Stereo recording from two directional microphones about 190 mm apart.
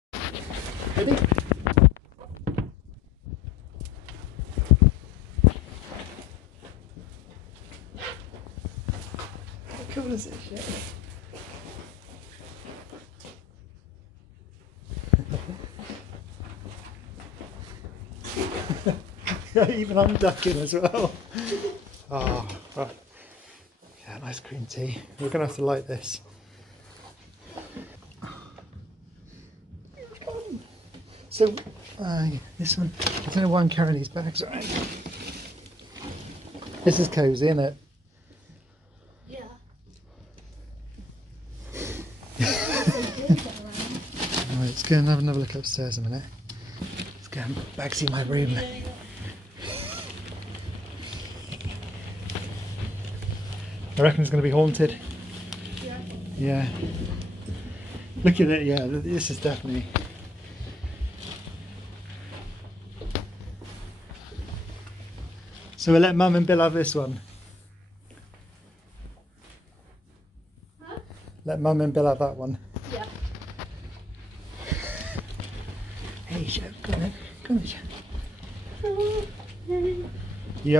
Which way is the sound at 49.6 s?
30° right (ahead or behind).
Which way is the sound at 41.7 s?
15° right (ahead or behind).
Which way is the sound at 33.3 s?
25° right (ahead or behind).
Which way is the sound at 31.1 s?
30° right (ahead or behind).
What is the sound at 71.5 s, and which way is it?
A man's voice, centre (ahead or behind).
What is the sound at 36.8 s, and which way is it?
Speech, 5° right (ahead or behind).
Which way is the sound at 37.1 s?
25° right (ahead or behind).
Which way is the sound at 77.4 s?
10° right (ahead or behind).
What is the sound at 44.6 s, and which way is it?
Speech, 20° right (ahead or behind).